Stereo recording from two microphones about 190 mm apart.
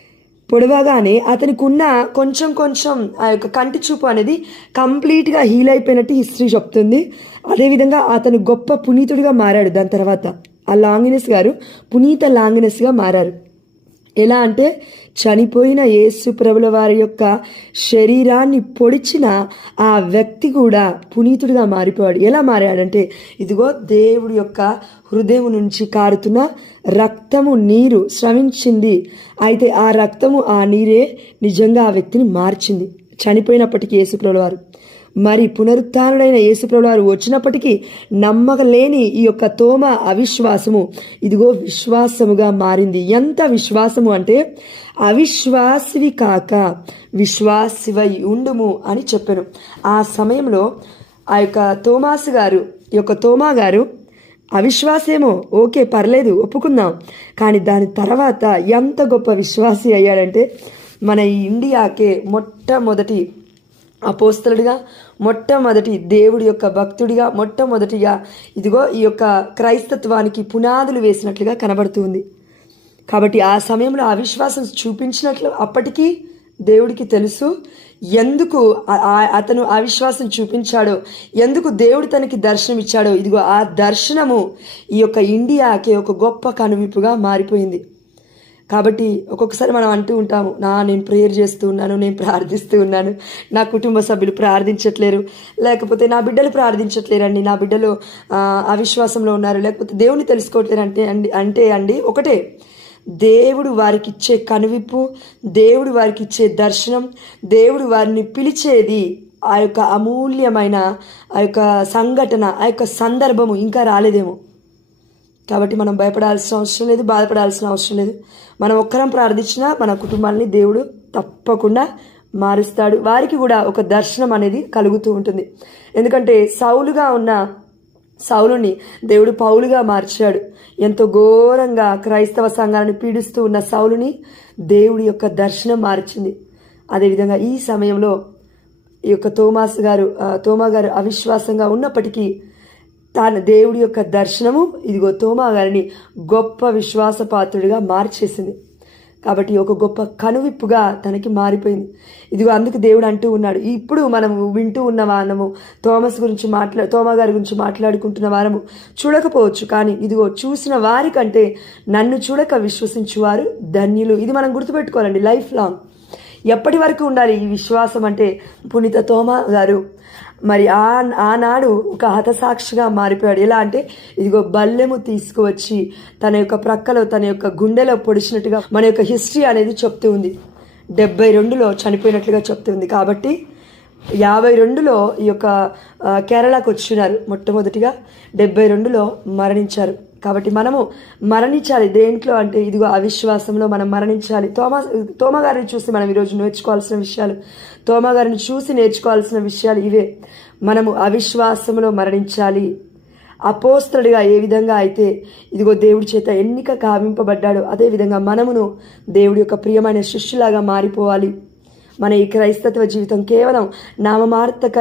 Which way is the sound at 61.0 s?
5° left (ahead or behind).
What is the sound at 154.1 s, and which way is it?
A woman's voice, 5° left (ahead or behind).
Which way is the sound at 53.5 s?
45° left (ahead or behind).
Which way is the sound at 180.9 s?
5° left (ahead or behind).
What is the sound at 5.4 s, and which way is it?
Speech, 15° right (ahead or behind).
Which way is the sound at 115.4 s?
15° left (ahead or behind).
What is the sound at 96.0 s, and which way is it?
A woman's voice, 15° left (ahead or behind).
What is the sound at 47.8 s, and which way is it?
Speech, 15° left (ahead or behind).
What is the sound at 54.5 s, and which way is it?
A woman's voice, 15° right (ahead or behind).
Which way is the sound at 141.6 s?
45° left (ahead or behind).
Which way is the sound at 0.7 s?
20° right (ahead or behind).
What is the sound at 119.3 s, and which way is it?
A woman's voice, 15° left (ahead or behind).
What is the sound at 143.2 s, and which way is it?
Speech, 10° left (ahead or behind).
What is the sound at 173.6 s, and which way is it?
Speech, 5° left (ahead or behind).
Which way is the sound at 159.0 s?
5° left (ahead or behind).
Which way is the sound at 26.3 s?
20° right (ahead or behind).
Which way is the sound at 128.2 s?
10° left (ahead or behind).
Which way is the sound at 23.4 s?
5° left (ahead or behind).